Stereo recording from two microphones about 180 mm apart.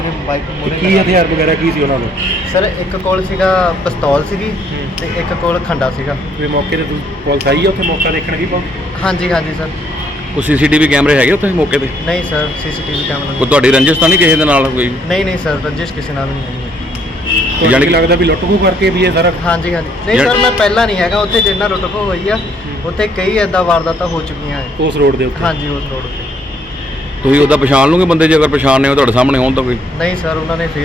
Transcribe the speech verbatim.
Bike ਮੋਰੇ ਕੀ ਹਥਿਆਰ ਵਗੈਰਾ ਕੀ ਸੀ ਉਹਨਾਂ ਨੂੰ? ਸਰ ਇੱਕ ਕੋਲ ਸੀਗਾ ਪਿਸਤੌਲ ਸੀਗੀ ਤੇ ਇੱਕ ਕੋਲ ਖੰਡਾ ਸੀਗਾ। ਤੇ ਮੌਕੇ ਤੇ ਪੁਲਿਸ ਆਈ ਆ ਉੱਥੇ ਮੌਕਾ ਦੇਖਣ ਦੀ? ਹਾਂਜੀ ਹਾਂਜੀ ਸਰ। ਕੋਈ ਸੀਸੀਟੀਵੀ ਕੈਮਰੇ ਹੈਗੇ ਉੱਥੇ ਮੌਕੇ ਤੇ? ਨਹੀਂ ਸਰ, ਸੀਸੀਟੀਵੀ ਕੈਮਰਾ ਕੋਈ ਤੁਹਾਡੀ ਰੰਜਿਸ਼ ਤਾਂ ਨਹੀਂ ਕਿਸੇ ਦੇ ਨਾਲ ਕੋਈ? ਨਹੀਂ ਨਹੀਂ ਸਰ, ਰੰਜਿਸ਼ ਕਿਸੇ ਨਾਲ ਨਹੀਂ ਹੈਗੀ। ਜਾਣੀ ਕਿ ਲੱਗਦਾ ਵੀ ਲੁੱਟ-ਖੋਹ ਕਰਕੇ ਵੀ ਇਹ ਸਾਰਾ? ਹਾਂਜੀ ਹਾਂਜੀ। ਨਹੀਂ ਸਰ, ਮੈਂ ਪਹਿਲਾਂ ਨਹੀਂ ਹੈਗਾ ਉੱਥੇ ਜਿੰਨਾ ਲੁੱਟ-ਖੋਹ ਹੋਈ ਆ ਉੱਥੇ ਕਈ ਇੱਦਾਂ ਵਾਰਦਾਤਾਂ ਹੋ ਚੁੱਕੀਆਂ ਹੈ ਉਸ ਰੋਡ ਦੇ ਉੱਤੇ। ਹਾਂਜੀ, ਉਸ ਰੋਡ ਉੱਤੇ। ਤੁਸੀਂ ਉਹਦਾ ਪਛਾਣ ਲਓਗੇ ਬੰਦੇ ਜੇ ਅਗਰ ਪਛਾਣਨੇ ਹੋ ਤੁਹਾਡੇ ਸਾਹਮਣੇ ਹੋਣ ਤਾਂ ਕੋਈ? ਨਹੀਂ ਸਰ, ਉਹਨਾਂ ਨੇ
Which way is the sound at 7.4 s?
65° right (ahead or behind).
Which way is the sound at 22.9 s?
5° left (ahead or behind).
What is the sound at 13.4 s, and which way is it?
A man's voice, 5° right (ahead or behind).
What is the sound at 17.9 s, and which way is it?
A man's voice, 65° right (ahead or behind).